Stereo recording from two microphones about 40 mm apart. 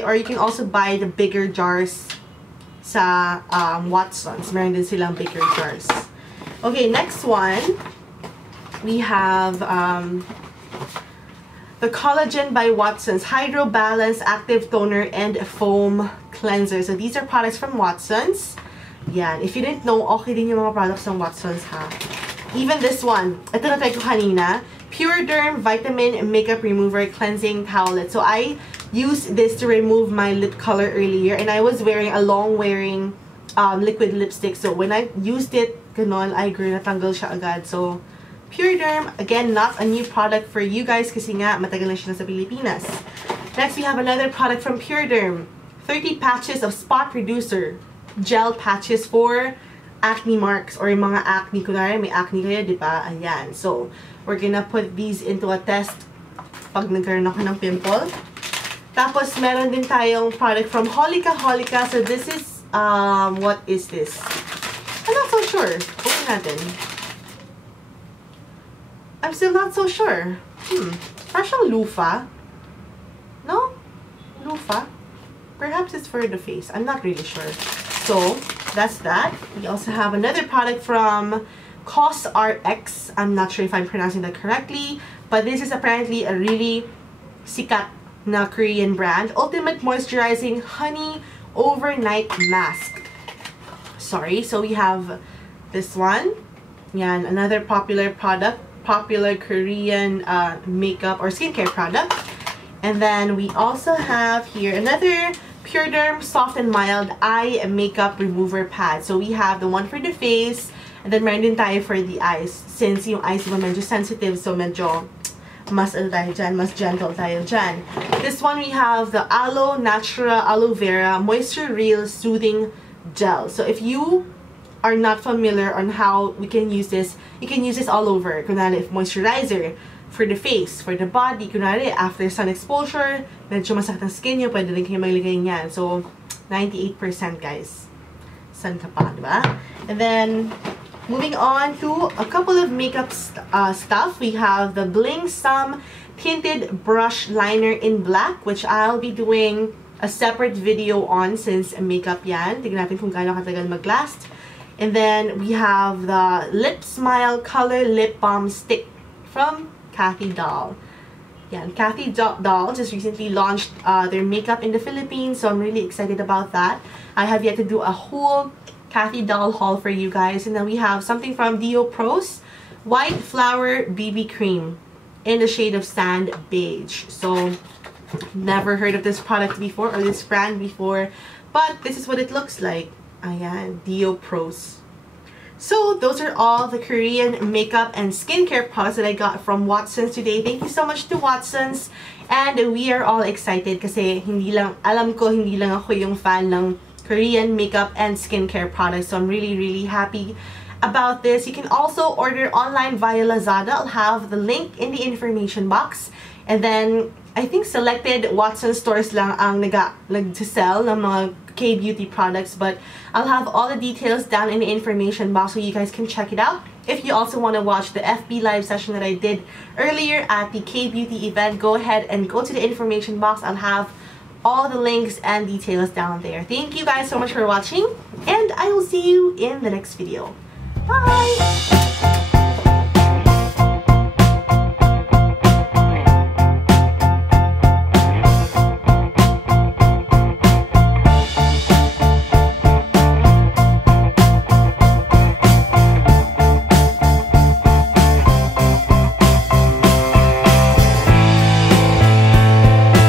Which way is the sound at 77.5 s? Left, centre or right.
Centre.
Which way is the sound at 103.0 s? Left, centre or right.
Centre.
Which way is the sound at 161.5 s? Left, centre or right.
Centre.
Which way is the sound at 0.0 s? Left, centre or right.
Centre.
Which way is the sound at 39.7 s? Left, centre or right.
Centre.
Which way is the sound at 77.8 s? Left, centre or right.
Centre.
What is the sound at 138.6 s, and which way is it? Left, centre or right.
A woman's voice, centre.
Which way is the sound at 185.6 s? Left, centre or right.
Centre.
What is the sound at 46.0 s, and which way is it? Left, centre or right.
Speech, centre.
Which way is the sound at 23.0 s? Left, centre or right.
Centre.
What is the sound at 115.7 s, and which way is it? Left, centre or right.
A woman's voice, centre.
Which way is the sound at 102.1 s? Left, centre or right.
Centre.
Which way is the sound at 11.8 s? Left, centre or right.
Centre.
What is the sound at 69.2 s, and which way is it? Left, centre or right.
A woman's voice, centre.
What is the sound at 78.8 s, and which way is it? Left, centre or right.
A woman's voice, centre.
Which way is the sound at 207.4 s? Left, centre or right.
Centre.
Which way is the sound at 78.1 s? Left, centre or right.
Centre.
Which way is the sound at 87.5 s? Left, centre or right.
Centre.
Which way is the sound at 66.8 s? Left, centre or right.
Centre.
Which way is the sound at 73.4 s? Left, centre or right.
Centre.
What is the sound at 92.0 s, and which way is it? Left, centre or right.
Speech, centre.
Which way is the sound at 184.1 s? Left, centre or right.
Centre.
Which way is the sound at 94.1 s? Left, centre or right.
Centre.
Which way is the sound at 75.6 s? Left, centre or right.
Centre.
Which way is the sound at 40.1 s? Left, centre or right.
Centre.